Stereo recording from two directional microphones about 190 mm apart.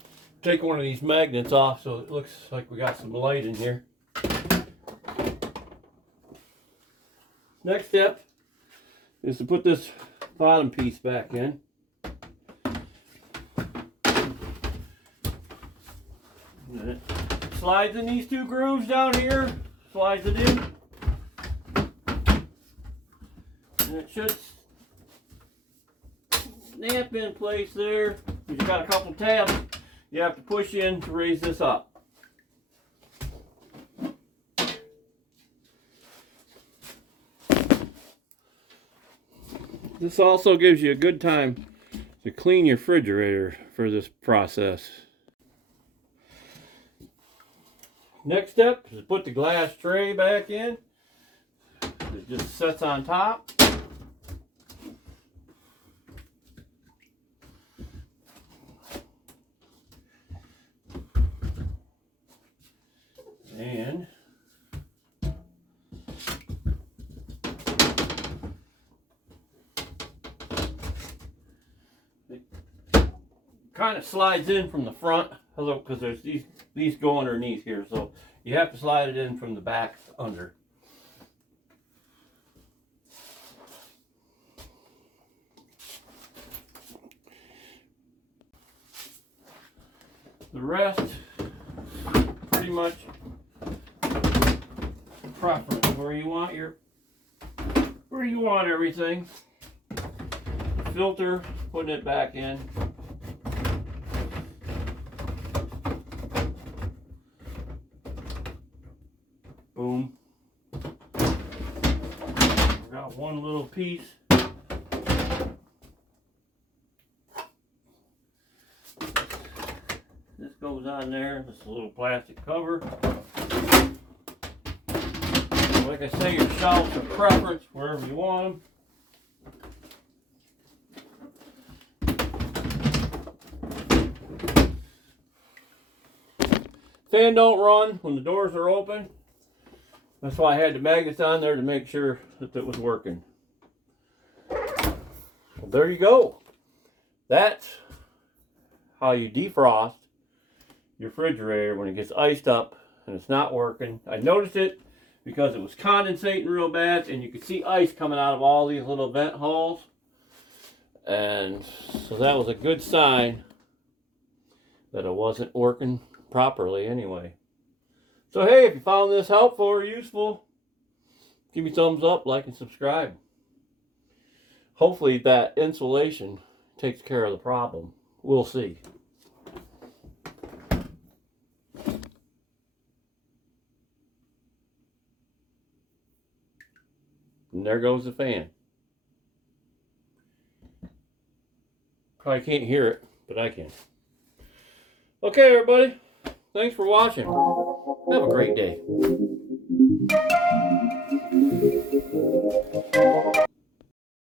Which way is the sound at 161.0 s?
20° right (ahead or behind).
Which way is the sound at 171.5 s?
30° right (ahead or behind).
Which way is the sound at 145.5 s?
15° right (ahead or behind).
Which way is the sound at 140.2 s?
20° right (ahead or behind).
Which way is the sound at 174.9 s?
20° right (ahead or behind).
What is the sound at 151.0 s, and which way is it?
Speech, 10° right (ahead or behind).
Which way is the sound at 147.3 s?
15° right (ahead or behind).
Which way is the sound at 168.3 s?
15° right (ahead or behind).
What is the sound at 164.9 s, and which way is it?
Speech, 20° right (ahead or behind).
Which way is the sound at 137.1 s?
25° right (ahead or behind).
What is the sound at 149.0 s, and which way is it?
Speech, 15° right (ahead or behind).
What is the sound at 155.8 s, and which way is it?
Speech, centre (ahead or behind).